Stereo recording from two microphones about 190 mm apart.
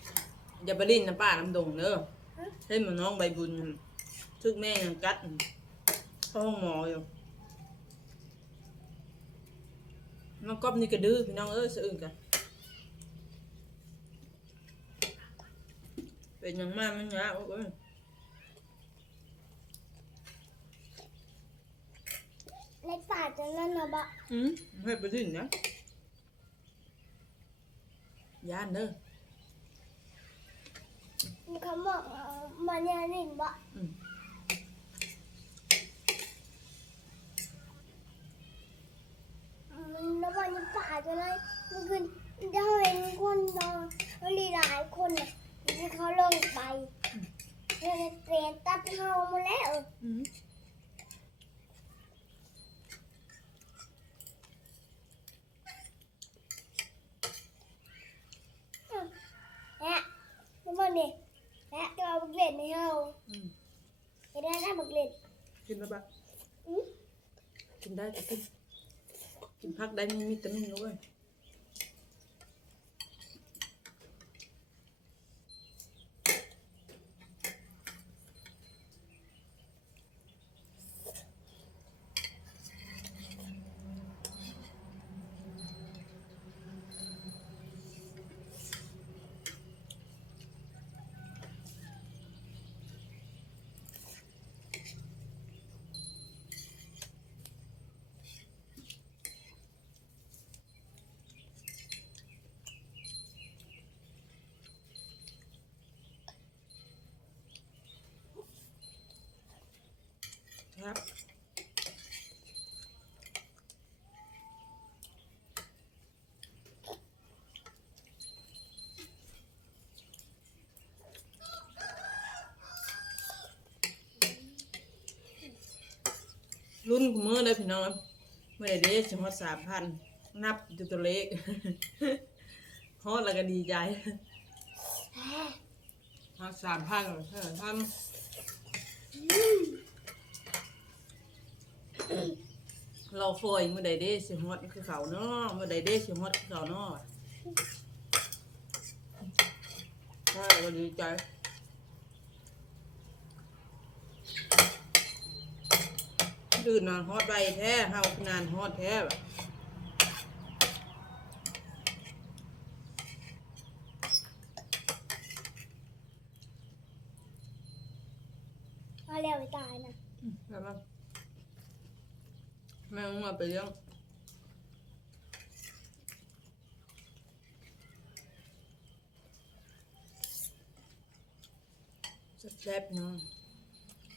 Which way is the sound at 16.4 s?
5° left (ahead or behind).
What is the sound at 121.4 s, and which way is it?
Chicken, 40° right (ahead or behind).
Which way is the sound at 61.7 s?
10° right (ahead or behind).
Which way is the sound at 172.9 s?
Centre (ahead or behind).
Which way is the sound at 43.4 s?
5° left (ahead or behind).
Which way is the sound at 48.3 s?
10° right (ahead or behind).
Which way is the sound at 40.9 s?
10° right (ahead or behind).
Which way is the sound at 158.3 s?
Centre (ahead or behind).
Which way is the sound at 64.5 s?
5° right (ahead or behind).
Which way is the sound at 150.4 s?
Centre (ahead or behind).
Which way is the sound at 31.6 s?
10° right (ahead or behind).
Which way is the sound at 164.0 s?
5° right (ahead or behind).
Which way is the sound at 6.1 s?
5° left (ahead or behind).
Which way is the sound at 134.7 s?
10° right (ahead or behind).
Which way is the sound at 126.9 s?
5° left (ahead or behind).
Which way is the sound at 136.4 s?
5° left (ahead or behind).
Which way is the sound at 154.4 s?
10° right (ahead or behind).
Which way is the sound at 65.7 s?
5° left (ahead or behind).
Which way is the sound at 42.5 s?
10° right (ahead or behind).